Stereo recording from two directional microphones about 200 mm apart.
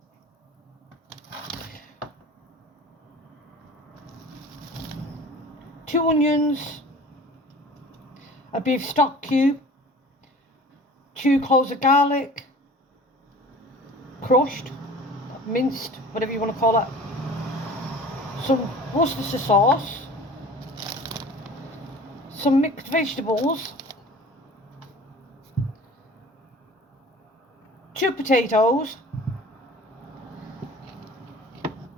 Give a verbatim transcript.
two onions, a beef stock cube, two cloves of garlic, crushed, minced, whatever you want to call it, some Worcestershire sauce, some mixed vegetables, two potatoes,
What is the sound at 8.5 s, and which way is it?
Speech, 40° left (ahead or behind).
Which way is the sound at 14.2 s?
45° left (ahead or behind).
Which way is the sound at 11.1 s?
35° left (ahead or behind).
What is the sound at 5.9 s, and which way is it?
Speech, 35° left (ahead or behind).